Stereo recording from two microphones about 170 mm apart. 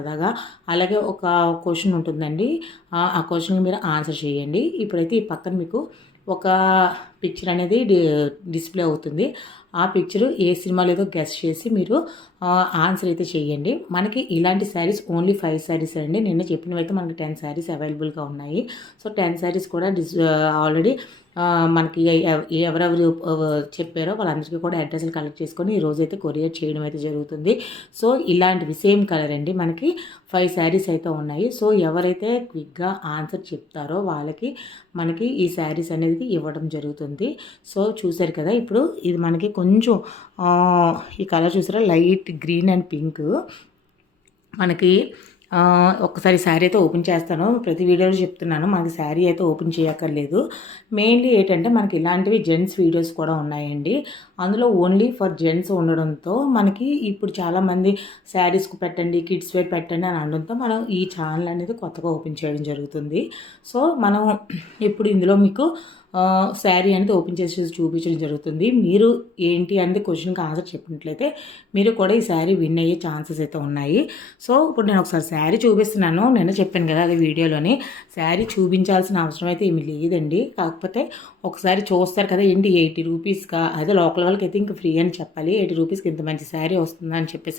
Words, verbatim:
సరదాగా. అలాగే ఒక క్వశ్చన్ ఉంటుందండి, ఆ క్వశ్చన్కి మీరు ఆన్సర్ చేయండి. ఇప్పుడైతే ఈ పక్కన మీకు ఒక పిక్చర్ అనేది డిస్ప్లే అవుతుంది. ఆ పిక్చరు ఏ సినిమా లేదో గెస్ చేసి మీరు ఆన్సర్ అయితే చేయండి. మనకి ఇలాంటి శారీస్ ఓన్లీ ఫైవ్ శారీస్ అండి. నిన్న చెప్పినవి అయితే మనకి టెన్ శారీస్ అవైలబుల్గా ఉన్నాయి. సో టెన్ శారీస్ కూడా డిస్ ఆల్రెడీ మనకి ఎవరెవరు చెప్పారో వాళ్ళందరికీ కూడా అడ్రస్లు కలెక్ట్ చేసుకొని ఈరోజు అయితే కొరియర్ చేయడం అయితే జరుగుతుంది. సో ఇలాంటివి సేమ్ కలర్ అండి, మనకి ఫైవ్ శారీస్ అయితే ఉన్నాయి. సో ఎవరైతే క్విక్గా ఆన్సర్ చెప్తారో వాళ్ళకి మనకి ఈ శారీస్ అనేది ఇవ్వడం జరుగుతుంది. సో చూసారు కదా, ఇప్పుడు ఇది మనకి కొంచెం ఈ కలర్ చూసారా, లైట్ గ్రీన్ అండ్ పింక్. మనకి ఒక్కసారి శారీ అయితే ఓపెన్ చేస్తాను, ప్రతి వీడియోలో చెప్తున్నాను, మనకి శారీ అయితే ఓపెన్ చేయక్కర్లేదు. మెయిన్లీ ఏంటంటే మనకి ఇలాంటివి జెంట్స్ వీడియోస్ కూడా ఉన్నాయండి. అందులో ఓన్లీ ఫర్ జెంట్స్ ఉండడంతో మనకి ఇప్పుడు చాలామంది శారీస్కు పెట్టండి, కిడ్స్ వేర్ పెట్టండి అని అనడంతో మనం ఈ ఛానల్ అనేది కొత్తగా ఓపెన్ చేయడం జరుగుతుంది. సో మనం ఇప్పుడు ఇందులో మీకు శారీ అనేది ఓపెన్ చేసి చూపించడం జరుగుతుంది. మీరు ఏంటి అనేది క్వశ్చన్కి ఆన్సర్ చెప్పినట్లయితే మీరు కూడా ఈ శారీ విన్ అయ్యే ఛాన్సెస్ అయితే ఉన్నాయి. సో ఇప్పుడు నేను ఒకసారి శారీ చూపిస్తున్నాను. నేను చెప్పాను కదా అది వీడియోలోని, శారీ చూపించాల్సిన అవసరం అయితే ఏమి లేదండి. కాకపోతే ఒకసారి చూస్తారు కదా, ఏంటి ఎయిటీ రూపీస్గా, అదే లోకల్ వాళ్ళకి అయితే ఇంకా ఫ్రీ అని చెప్పాలి, ఎయిటీ రూపీస్కి ఇంత మంచి శారీ వస్తుందని చెప్పేసి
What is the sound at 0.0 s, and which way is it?
Speech, 30° left (ahead or behind).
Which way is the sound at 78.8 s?
40° left (ahead or behind).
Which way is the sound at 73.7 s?
60° left (ahead or behind).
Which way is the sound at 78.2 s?
75° left (ahead or behind).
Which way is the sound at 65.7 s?
30° left (ahead or behind).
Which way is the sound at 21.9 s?
30° left (ahead or behind).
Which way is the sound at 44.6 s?
90° left.